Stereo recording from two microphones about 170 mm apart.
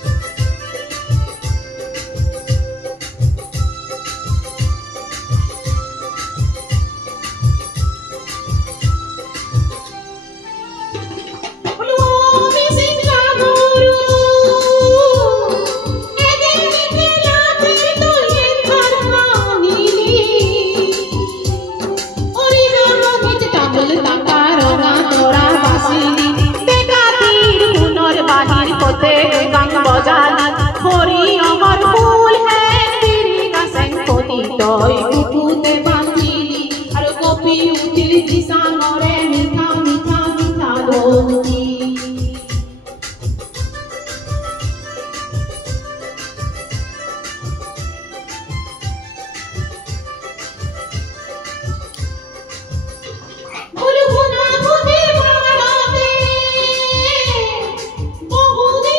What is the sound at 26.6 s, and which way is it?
Music, centre (ahead or behind).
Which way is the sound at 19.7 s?
25° left (ahead or behind).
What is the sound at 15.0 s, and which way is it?
Music, 25° left (ahead or behind).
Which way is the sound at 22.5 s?
20° left (ahead or behind).